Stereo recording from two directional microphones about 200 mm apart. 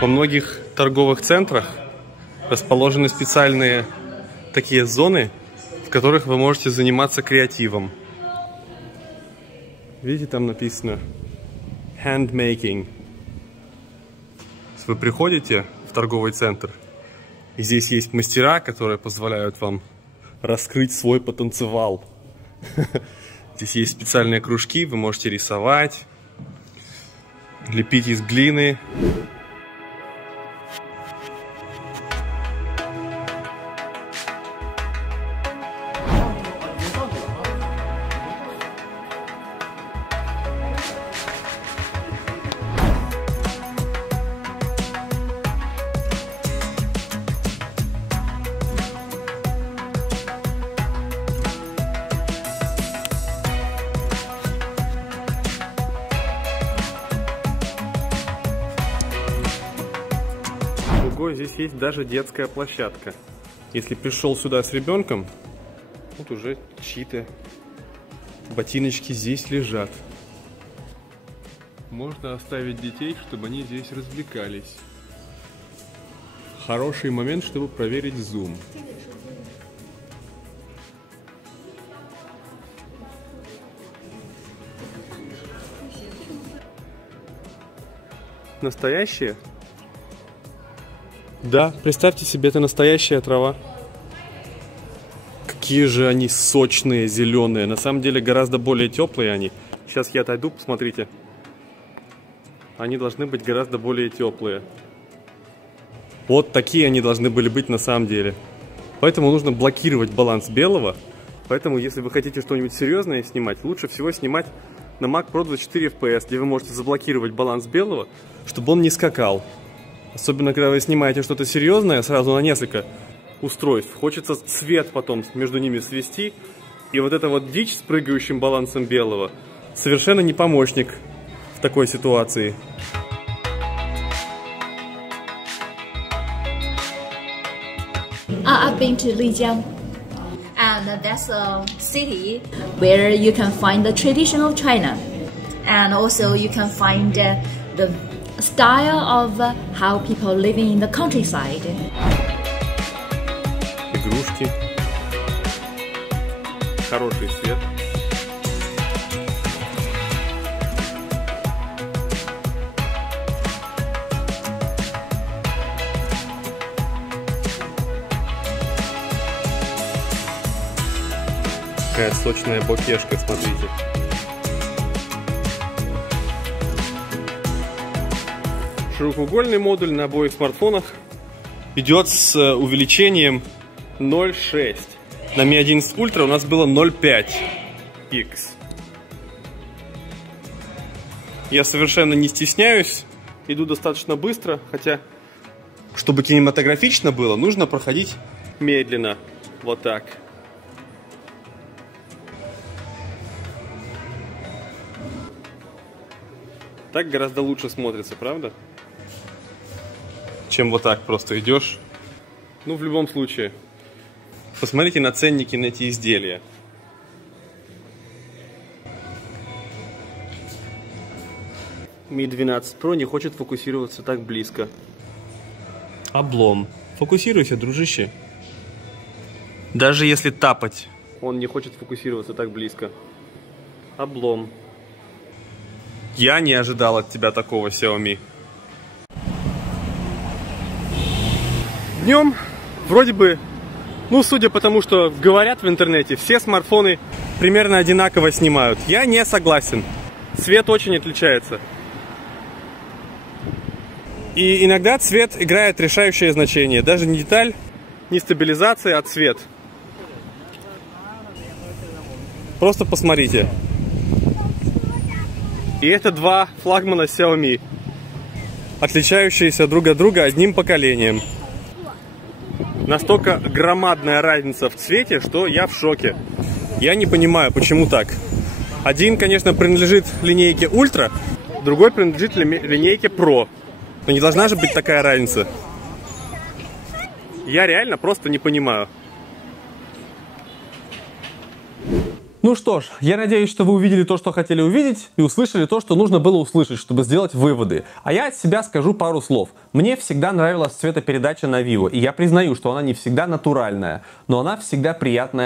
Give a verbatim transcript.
Во многих торговых центрах расположены специальные такие зоны, в которых вы можете заниматься креативом. Видите, там написано handmaking. Вы приходите в торговый центр, и здесь есть мастера, которые позволяют вам раскрыть свой потенциал. Здесь есть специальные кружки, вы можете рисовать, лепить из глины. Здесь есть даже детская площадка. Если пришел сюда с ребенком, вот уже чьи-то ботиночки здесь лежат. Можно оставить детей, чтобы они здесь развлекались. Хороший момент, чтобы проверить зум. Настоящие? Да, представьте себе, это настоящая трава. Какие же они сочные, зеленые. На самом деле гораздо более теплые они. Сейчас я отойду, посмотрите. Они должны быть гораздо более теплые. Вот такие они должны были быть на самом деле. Поэтому нужно блокировать баланс белого. Поэтому, если вы хотите что-нибудь серьезное снимать, лучше всего снимать на Mac Pro двадцать четыре эф пи эс, где вы можете заблокировать баланс белого, чтобы он не скакал. Особенно, когда вы снимаете что-то серьезное, сразу на несколько устройств. Хочется цвет потом между ними свести. И вот эта вот дичь с прыгающим балансом белого совершенно не помощник в такой ситуации. Uh, I've been to Lijiang. And that's a city where you can find the traditional China. And also you can find uh, the style of uh, how people living in the countryside. Игрушки. Хороший свет. Какая сочная бокешка, смотрите. Широкоугольный модуль на обоих смартфонах идет с увеличением ноль целых шесть десятых. На ми одиннадцать Ультра у нас было ноль целых пять икс. Я совершенно не стесняюсь, иду достаточно быстро, хотя, чтобы кинематографично было, нужно проходить медленно, вот так. Так гораздо лучше смотрится, правда? Чем вот так просто идешь. Ну, в любом случае, посмотрите на ценники на эти изделия. ми двенадцать про не хочет фокусироваться так близко. Облом. Фокусируйся, дружище. Даже если тапать, он не хочет фокусироваться так близко. Облом. Я не ожидал от тебя такого, Xiaomi. Днем вроде бы, ну, судя по тому, что говорят в интернете, все смартфоны примерно одинаково снимают. Я не согласен. Цвет очень отличается. И иногда цвет играет решающее значение. Даже не деталь, не стабилизация, а цвет. Просто посмотрите. И это два флагмана Xiaomi, отличающиеся друг от друга одним поколением. Настолько громадная разница в цвете, что я в шоке. Я не понимаю, почему так. Один, конечно, принадлежит линейке Ультра, другой принадлежит линейке Pro. Но не должна же быть такая разница. Я реально просто не понимаю. Ну что ж, я надеюсь, что вы увидели то, что хотели увидеть, и услышали то, что нужно было услышать, чтобы сделать выводы. А я от себя скажу пару слов. Мне всегда нравилась цветопередача на Vivo, и я признаю, что она не всегда натуральная, но она всегда приятная.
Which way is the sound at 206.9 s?
10° left (ahead or behind).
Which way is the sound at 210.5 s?
15° right (ahead or behind).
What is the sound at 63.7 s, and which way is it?
Speech, 10° left (ahead or behind).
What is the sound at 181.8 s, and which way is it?
A man's voice, 5° right (ahead or behind).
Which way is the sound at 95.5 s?
15° left (ahead or behind).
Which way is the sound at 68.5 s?
10° left (ahead or behind).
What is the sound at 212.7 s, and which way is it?
Speech, 10° left (ahead or behind).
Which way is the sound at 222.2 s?
15° left (ahead or behind).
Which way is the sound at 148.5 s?
5° left (ahead or behind).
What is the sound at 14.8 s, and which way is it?
Speech, 15° right (ahead or behind).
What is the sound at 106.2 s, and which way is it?
Speech, 15° left (ahead or behind).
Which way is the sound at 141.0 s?
15° right (ahead or behind).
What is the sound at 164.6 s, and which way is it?
Music, centre (ahead or behind).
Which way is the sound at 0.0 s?
10° right (ahead or behind).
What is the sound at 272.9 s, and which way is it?
Speech, 10° left (ahead or behind).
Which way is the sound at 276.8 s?
10° right (ahead or behind).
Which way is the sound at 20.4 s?
15° left (ahead or behind).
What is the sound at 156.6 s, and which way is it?
Music, centre (ahead or behind).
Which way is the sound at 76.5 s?
10° left (ahead or behind).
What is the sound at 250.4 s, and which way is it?
Speech, 10° left (ahead or behind).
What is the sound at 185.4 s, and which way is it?
A man's voice, 10° right (ahead or behind).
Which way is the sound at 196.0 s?
15° right (ahead or behind).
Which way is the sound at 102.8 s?
10° left (ahead or behind).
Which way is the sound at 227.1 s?
40° right (ahead or behind).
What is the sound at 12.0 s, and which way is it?
Speech, 10° left (ahead or behind).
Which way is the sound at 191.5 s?
10° right (ahead or behind).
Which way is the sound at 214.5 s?
15° right (ahead or behind).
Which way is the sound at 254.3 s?
15° right (ahead or behind).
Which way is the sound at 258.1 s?
15° left (ahead or behind).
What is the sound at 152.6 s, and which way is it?
Music, centre (ahead or behind).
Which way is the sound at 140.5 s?
15° right (ahead or behind).